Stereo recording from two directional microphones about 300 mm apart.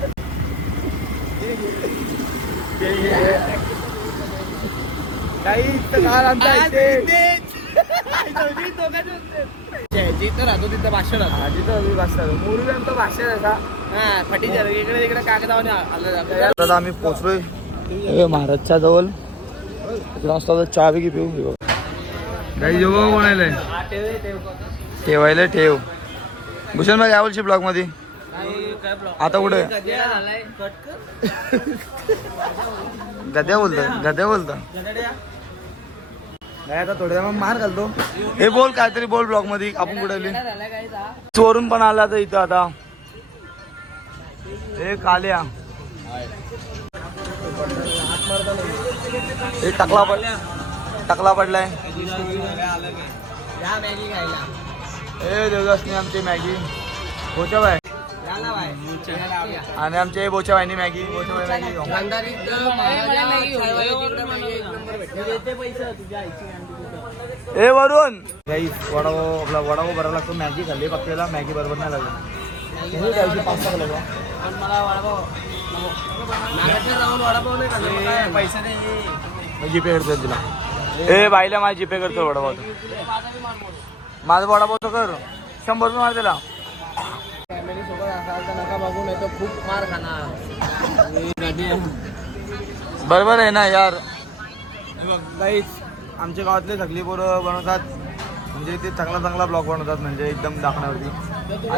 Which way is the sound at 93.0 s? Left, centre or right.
Centre.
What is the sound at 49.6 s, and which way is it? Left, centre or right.
A man's voice, centre.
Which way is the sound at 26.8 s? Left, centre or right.
Centre.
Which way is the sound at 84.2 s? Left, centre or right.
Centre.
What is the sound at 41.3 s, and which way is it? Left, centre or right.
A man's voice, centre.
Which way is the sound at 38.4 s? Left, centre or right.
Centre.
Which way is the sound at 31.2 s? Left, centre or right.
Right.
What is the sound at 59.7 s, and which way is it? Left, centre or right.
A man's voice, centre.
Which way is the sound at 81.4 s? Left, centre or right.
Centre.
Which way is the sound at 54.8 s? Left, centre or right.
Centre.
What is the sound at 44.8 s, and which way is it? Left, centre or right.
A man's voice, centre.